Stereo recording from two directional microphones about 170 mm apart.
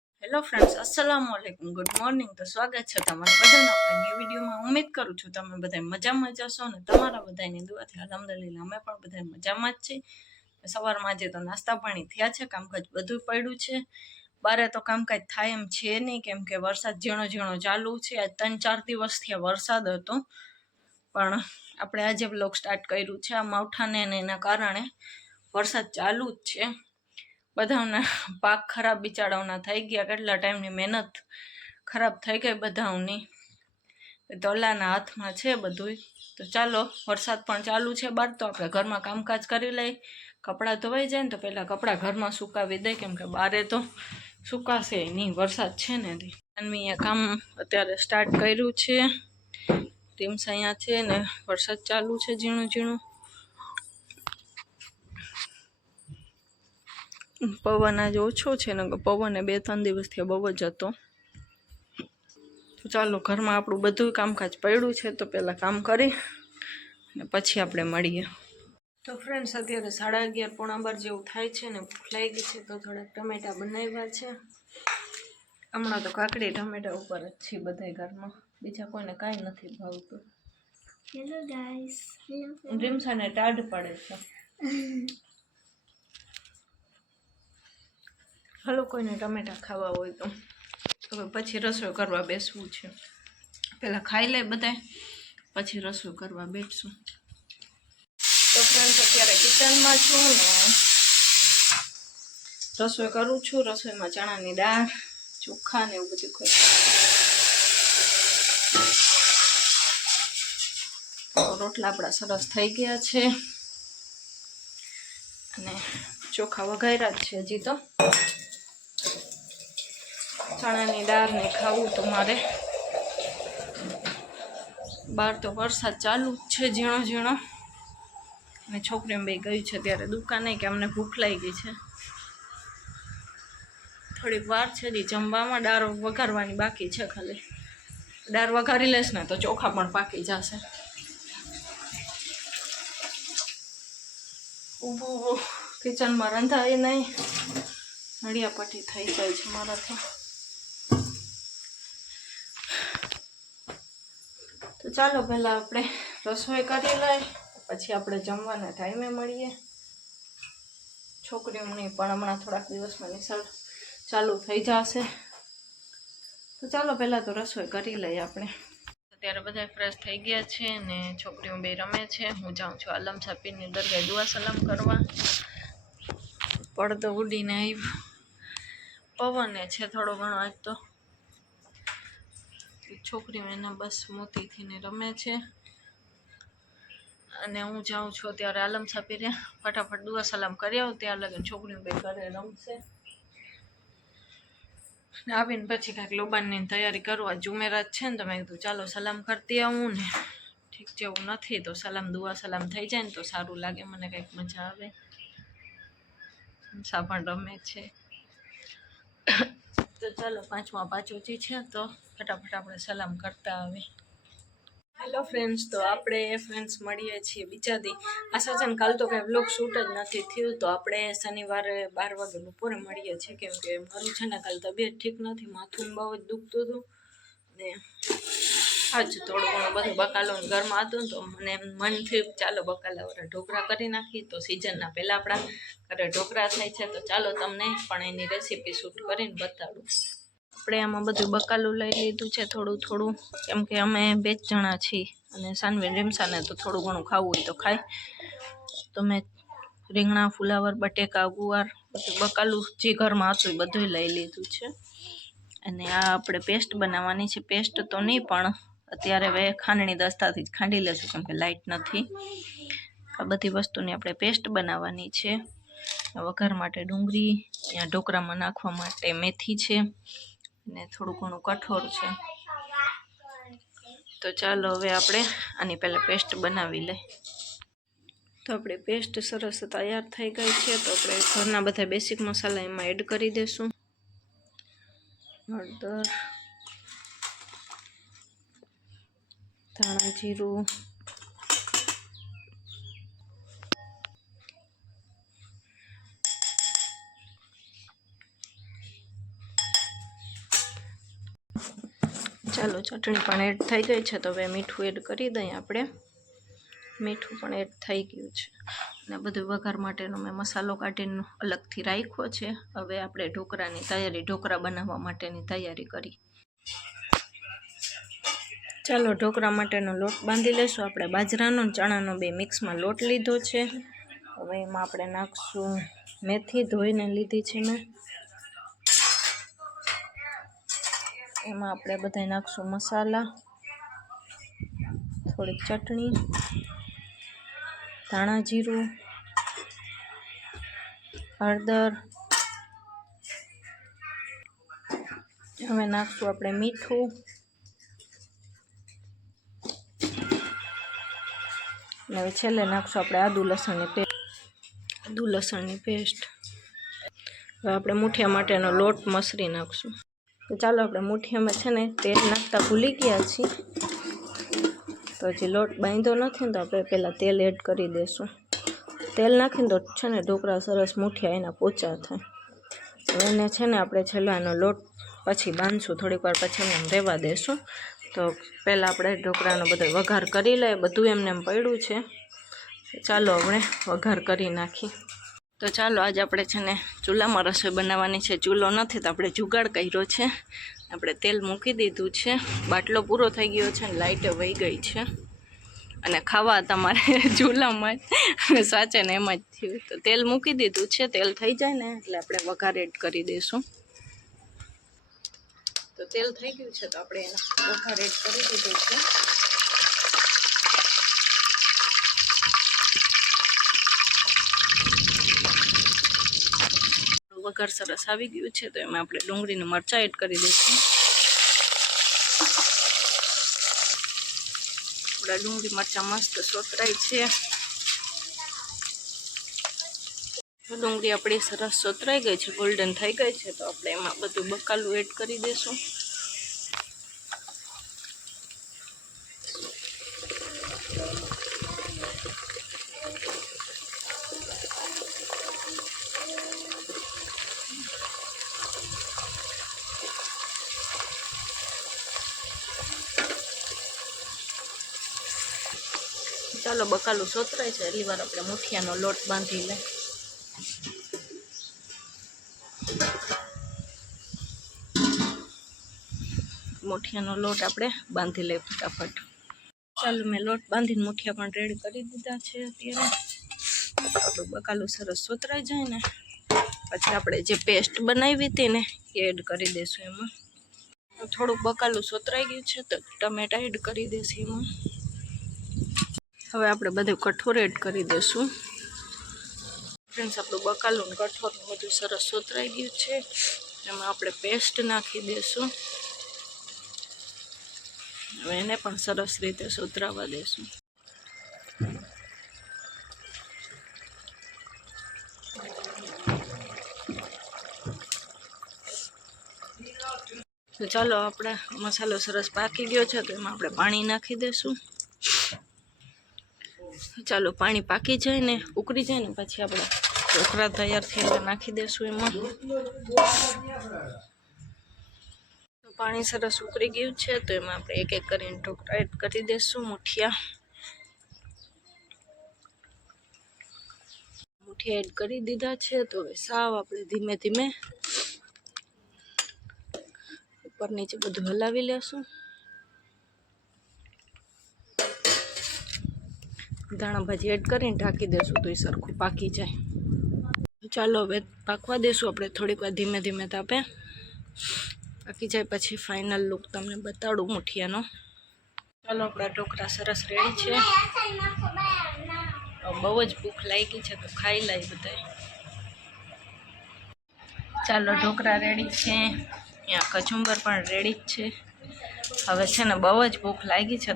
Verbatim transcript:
Hello friends, અસલામુ અલૈકુમ, good morning. તો સ્વાગત છે તમારું બધાનું આપણા ન્યૂ વિડીયોમાં. ઉમ્મીદ કરું છું તમે બધા મજામાં જ હશો અને તમારા બધાની દુઆથી અલ્હમ્દુલિલ્લાહ અમે પણ બધા મજામાં જ છીએ. સવારમાં આજે તો નાસ્તા પાણી થયા છે, કામકાજ બધું પડ્યું છે. બારે તો કામકાજ થાય એમ છે નહીં, કેમ કે વરસાદ ઝીણો ઝીણો ચાલુ છે. આજ ત્રણ ચાર દિવસથી વરસાદ હતો, પણ આપણે આજે બ્લોગ સ્ટાર્ટ કર્યું છે આ માવઠાને અને એના કારણે વરસાદ ચાલુ જ છે. બધાના પાક ખરાબ બિચારાઓના થઈ ગયા, કેટલા ટાઈમની મહેનત ખરાબ થઈ ગઈ બધાઓની. તો અલ્લાહના હાથમાં છે બધું. તો ચાલો, વરસાદ પણ ચાલુ છે બહાર, તો આપણે ઘરમાં કામકાજ કરી લઈએ. કપડાં ધોવાઈ જાય ને તો પહેલાં કપડાં ઘરમાં સુકાવી દે, કેમ કે બારે તો સુકાશે નહીં, વરસાદ છે ને. અહીંયા કામ અત્યારે સ્ટાર્ટ કર્યું છે, ટીમ્સ અહીંયા છે ને વરસાદ ચાલુ છે ઝીણું ઝીણું. પવન આજે ઓછો છે ને, પવન બે ત્રણ દિવસથી બહુ જ હતો. તો ચાલો, ઘરમાં આપણું બધું કામકાજ પડ્યું છે, તો પહેલાં કામ કરી અને પછી આપણે મળીએ. તો ફ્રેન્ડ્સ, અત્યારે સાડા અગિયાર પોણા બાર જેવું થાય છે ને, ભૂખ લાગી છે તો થોડાક ટમેટા બનાવ્યા છે. હમણાં તો કાકડી ટમેટા ઉપર જ છે બધા ઘરમાં, બીજા કોઈને કાંઈ નથી ભાવતું. હેલો ગાઈસ, ડ્રીમ્સાને ટાઢ પડે છે. હાલો, કોઈને ટમેટા ખાવા હોય તો હવે પછી રસોઈ કરવા બેસવું છે. પહેલાં ખાઈ લે બધા, પછી રસોઈ કરવા બેસશું. તો ફ્રેન્ડ્સ, અત્યારે કિચનમાં છું ને રસોઈ કરું છું. રસોઈમાં ચણાની દાળ, ચોખા ને એવું બધું કરું. રોટલા આપણા સરસ થઈ ગયા છે અને ચોખા વઘાર્યા જ છે હજી તો. ચણાની દાળ ને ખાવું તો મારે. બહાર તો વરસાદ ચાલુ જ છે ઝીણો ઝીણો, અને છોકરીને બે ગઈ છે ત્યારે દુકાને કે અમને ભૂખ લાગી છે. થોડીક વાર છે હજી જમવામાં, દાળ વઘારવાની બાકી છે ખાલી. દાળ વઘારી લેશ ને તો ચોખા પણ પાકી જશે. ઊભું ઊભું કિચનમાં રંધાય નહીં, નડિયાપટ્ટી થઈ જાય છે મારાથી. તો ચાલો પહેલાં આપણે રસોઈ કરી લઈએ, પછી આપણે જમવાના ટાઈમે મળીએ. છોકરીઓની પણ હમણાં થોડાક દિવસમાં નિશાળ ચાલુ થઈ જશે. તો ચાલો પહેલાં તો રસોઈ કરી લઈએ આપણે. અત્યારે બધા ફ્રેશ થઈ ગયા છે ને છોકરીઓ બે રમે છે. હું જાઉં છું આલમ સાપીરની દરગાહ દુઆ સલામ કરવા. પડદો ઉડીને આવ્યો, પવને છે થોડો ઘણો આજ તો. છોકરીઓ એના બસ મોતીથી ને રમે છે અને હું જાઉં છું અત્યારે આલમ સાપીરે. ફટાફટ દુઆ સલામ કરી આવું, ત્યાં લગીને છોકરીઓ બે ઘરે રમશે. આવીને પછી કાંઈક લોબાનની તૈયારી કરવા. જુમેરાત છે ને, તો મેં કીધું ચાલો સલામ કરતી આવું ને. ઠીક જેવું નથી તો સલામ દુઆ સલામ થઈ જાય ને તો સારું લાગે, મને કંઈક મજા આવે. સા પણ રમે છે. તો ચાલો, પાંચમાં પાંચ ઓછી છે તો ફટાફટ આપણે સલામ કરતા આવે. હેલો ફ્રેન્ડ્સ, તો આપણે ફ્રેન્ડ્સ મળીએ છીએ બીજા દી. આ સચન કાલ તો કાંઈ વ્લોગ શૂટ જ નથી થયું, તો આપણે શનિવારે બાર વાગે બપોરે મળીએ છીએ, કેમ કે મારું છે ને કાલ તબિયત ઠીક નથી, માથું બહુ જ દુખતું હતું ને આજ થોડું ઘણું બધું બકાલો ઘરમાં હતું, તો મને મન થયું ચાલો બકાલાવાળા ઢોકળા કરી નાખી. તો સિઝનના પહેલાં આપણા ઘરે ઢોકળા થાય છે, તો ચાલો તમને પણ એની રેસીપી શૂટ કરીને બતાડું. આપણે આમાં બધું બકાલું લઈ લીધું છે થોડું થોડું, કેમ કે અમે બે જ જણા છીએ અને સાનવી રીમસાને તો થોડું ઘણું ખાવું હોય તો ખાય. તો મેં રીંગણા, ફુલાવર, બટેકા, ગુવાર બધું બકાલું જે ઘરમાં હતું એ બધું લઈ લીધું છે. અને આ આપણે પેસ્ટ બનાવવાની છે. પેસ્ટ તો નહીં, પણ અત્યારે હવે ખાંડણી દસ્તાથી જ ખાંડી લેશું, કેમ કે લાઇટ નથી. આ બધી વસ્તુની આપણે પેસ્ટ બનાવવાની છે. વઘાર માટે ડુંગળી, ત્યાં ઢોકળામાં નાખવા માટે મેથી છે અને થોડું ઘણું કઠોળ છે. તો ચાલો હવે આપણે આની પહેલાં પેસ્ટ બનાવી લઈએ. તો આપણે પેસ્ટ સરસ તૈયાર થઈ ગઈ છે, તો આપણે ઘરના બધા બેસિક મસાલા એમાં એડ કરી દઈશું. હળદર, ધાણા જીરું, ચાલો ચટણી પણ એડ થઈ ગઈ છે તો હવે મીઠું એડ કરી દઈએ આપણે. મીઠું પણ એડ થઈ ગયું છે અને બધું વઘાર માટેનો મેં મસાલો કાઢીને અલગથી રાખ્યો છે. હવે આપણે ઢોકળાની તૈયારી ઢોકળા બનાવવા માટેની તૈયારી કરી. ચાલો ઢોકળા માટેનો લોટ બાંધી લઈશું. આપણે બાજરાનો ચણાનો બે મિક્સમાં લોટ લીધો છે. હવે એમાં આપણે નાખશું મેથી, ધોઈને લીધી છે મેં. એમાં આપણે બધા નાખશું મસાલા, થોડીક ચટણી, ધાણા જીરું, હળદર. હવે નાખશું આપણે મીઠું, અને હવે છેલ્લે નાખશું આપણે આદુ લસણની પેસ્ટ આદુ લસણની પેસ્ટ હવે આપણે મૂઠિયા માટેનો લોટ મસરી નાખશું. તો ચાલો આપણે મૂઠિયામાં છે ને તેલ નાખતા ભૂલી ગયા છીએ, તો હજી લોટ બાંધ્યો નથી ને તો આપણે પહેલાં તેલ એડ કરી દઈશું. તેલ નાખીને તો છે ને ઢોકળા સરસ મૂઠિયા એના પોચા થાય. એને છે ને આપણે છેલ્લાનો લોટ પછી બાંધશું, થોડીક વાર પછી એમ રહેવા દઈશું. તો પહેલાં આપણે ઢોકળાનો બધો વઘાર કરી લઈએ. બધું એમને એમ પડ્યું છે, ચાલો આપણે વઘાર કરી નાખીએ. તો ચાલો આજે આપણે છે ને ચૂલામાં રસોઈ બનાવવાની છે. ચૂલો નથી તો આપણે જુગાડ કર્યો છે. આપણે તેલ મૂકી દીધું છે, બાટલો પૂરો થઈ ગયો છે ને લાઇટે વહી ગઈ છે. અને ખાવા તમારે ચૂલામાં સાચે ને એમ જ થયું. તો તેલ મૂકી દીધું છે, તેલ થઈ જાય ને એટલે આપણે વઘાર એડ કરી દઈશું. તો તેલ થઈ ગયું છે તો આપણે એનો વઘાર એડ કરી દીધું છે. વઘાર સરસ આવી ગયું છે તો એમાં આપણે ડુંગળીનું મરચાં એડ કરી દઈશું. આપણા ડુંગળી મરચાં મસ્ત સોતરાય છે. ડુંગળી આપણી સરસ સોતરાઈ ગઈ છે, ગોલ્ડન થઈ ગઈ છે. તો આપણે એમાં બધું બકાલું એડ કરી દઈશું. ચાલો બકાલું સોતરાય છે એટલી વાર આપણે મૂઠિયાનો લોટ બાંધી લઈએ. મૂઠિયાનો લોટ આપણે બાંધી લઈએ ફટાફટ. ચાલો મેં લોટ બાંધીને મૂઠિયા પણ રેડી કરી દીધા છે. અત્યારે આપણું બકાલું સરસ સોતરાઈ જાય ને પછી આપણે જે પેસ્ટ બનાવી હતી ને એ એડ કરી દઈશું એમાં. થોડુંક બકાલું સોતરાઈ ગયું છે તો ટમેટા એડ કરી દઈશું એમાં. હવે આપણે બધું કઠોળ એડ કરી દઈશું. ફ્રેન્ડ્સ આપણું બકાલું ને કઠોળ બધું સરસ સોતરાઈ ગયું છે. એમાં આપણે પેસ્ટ નાખી દઈશું. હવે એને પણ સરસ રીતે સોતરાવા દઈશું. તો ચાલો આપણે મસાલો સરસ પાકી ગયો છે તો એમાં આપણે પાણી નાખી દઈશું. ચાલો પાણી પાકી જાય ને ઉકળી જાય ને પછી આપણે ઢોકળા તૈયાર થઈને નાખી દઈશું એમાં. તો પાણી સરસ ઉકળી ગયું છે તો એમાં આપણે એક એક કરીને ઢોકળા એડ કરી દઈશું. મૂઠિયા મૂઠિયા એડ કરી દીધા છે તો હવે સાવ આપણે ધીમે ધીમે ઉપર નીચે બધું હલાવી લેશું. ધાણા ભાજી એડ કરીને ઢાંકી દેશું તો એ સરખું પાકી જાય. ચાલો હવે પાકવા દેશું આપણે થોડીક વાર ધીમે ધીમે તાપે. પાકી જાય પછી ફાઇનલ લુક તમને બતાડું મૂઠિયાનો. ચાલો આપણા ઢોકળા સરસ રેડી છે. બહુ જ ભૂખ લાગી છે તો ખાઈ લઈ બધા. ચાલો ઢોકળા રેડી છે, અહીંયા કચુંબર પણ રેડી જ છે. હવે છે ને બહુ જ ભૂખ લાગી છે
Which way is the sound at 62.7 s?
5° left (ahead or behind).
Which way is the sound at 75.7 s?
5° left (ahead or behind).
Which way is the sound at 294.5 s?
Centre (ahead or behind).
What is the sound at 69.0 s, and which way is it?
Speech, 5° left (ahead or behind).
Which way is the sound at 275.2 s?
5° right (ahead or behind).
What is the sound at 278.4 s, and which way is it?
Speech, centre (ahead or behind).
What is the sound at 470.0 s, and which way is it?
Speech, centre (ahead or behind).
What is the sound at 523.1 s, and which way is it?
Speech, 5° right (ahead or behind).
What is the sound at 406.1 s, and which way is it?
Speech, 55° right (ahead or behind).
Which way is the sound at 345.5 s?
10° left (ahead or behind).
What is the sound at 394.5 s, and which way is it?
Speech, 5° right (ahead or behind).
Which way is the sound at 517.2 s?
Centre (ahead or behind).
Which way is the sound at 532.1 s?
10° right (ahead or behind).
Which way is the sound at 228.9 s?
Centre (ahead or behind).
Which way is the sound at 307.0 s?
Centre (ahead or behind).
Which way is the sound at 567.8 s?
Centre (ahead or behind).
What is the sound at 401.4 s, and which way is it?
Speech, 15° right (ahead or behind).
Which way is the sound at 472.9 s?
30° right (ahead or behind).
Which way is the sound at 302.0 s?
5° left (ahead or behind).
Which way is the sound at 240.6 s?
Centre (ahead or behind).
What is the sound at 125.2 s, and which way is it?
Speech, 5° left (ahead or behind).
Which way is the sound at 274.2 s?
5° right (ahead or behind).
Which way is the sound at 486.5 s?
5° right (ahead or behind).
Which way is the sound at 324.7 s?
20° right (ahead or behind).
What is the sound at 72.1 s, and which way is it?
Speech, 10° left (ahead or behind).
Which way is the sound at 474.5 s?
Centre (ahead or behind).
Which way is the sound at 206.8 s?
5° left (ahead or behind).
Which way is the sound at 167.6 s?
5° left (ahead or behind).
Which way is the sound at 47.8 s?
10° right (ahead or behind).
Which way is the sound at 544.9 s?
60° left (ahead or behind).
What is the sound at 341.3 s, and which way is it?
Speech, 5° right (ahead or behind).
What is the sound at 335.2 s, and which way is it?
Speech, 10° left (ahead or behind).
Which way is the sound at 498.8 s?
10° left (ahead or behind).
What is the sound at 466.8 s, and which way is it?
Speech, 5° left (ahead or behind).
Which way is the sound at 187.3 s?
5° left (ahead or behind).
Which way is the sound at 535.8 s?
15° left (ahead or behind).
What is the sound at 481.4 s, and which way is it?
Speech, centre (ahead or behind).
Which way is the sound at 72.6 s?
25° left (ahead or behind).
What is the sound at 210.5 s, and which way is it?
A woman's voice, 10° left (ahead or behind).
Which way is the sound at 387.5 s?
5° right (ahead or behind).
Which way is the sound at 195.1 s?
5° left (ahead or behind).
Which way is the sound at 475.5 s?
25° right (ahead or behind).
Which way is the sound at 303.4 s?
Centre (ahead or behind).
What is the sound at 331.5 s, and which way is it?
Speech, 10° left (ahead or behind).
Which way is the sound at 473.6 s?
15° right (ahead or behind).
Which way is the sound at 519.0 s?
40° left (ahead or behind).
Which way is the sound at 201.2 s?
5° left (ahead or behind).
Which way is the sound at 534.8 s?
5° left (ahead or behind).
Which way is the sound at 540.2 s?
Centre (ahead or behind).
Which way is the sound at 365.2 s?
10° left (ahead or behind).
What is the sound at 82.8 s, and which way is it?
Speech, 40° right (ahead or behind).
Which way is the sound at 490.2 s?
10° left (ahead or behind).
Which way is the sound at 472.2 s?
15° right (ahead or behind).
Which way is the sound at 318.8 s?
Centre (ahead or behind).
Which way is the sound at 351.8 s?
10° left (ahead or behind).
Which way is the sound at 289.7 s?
10° left (ahead or behind).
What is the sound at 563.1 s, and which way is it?
Speech, 5° left (ahead or behind).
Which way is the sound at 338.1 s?
5° left (ahead or behind).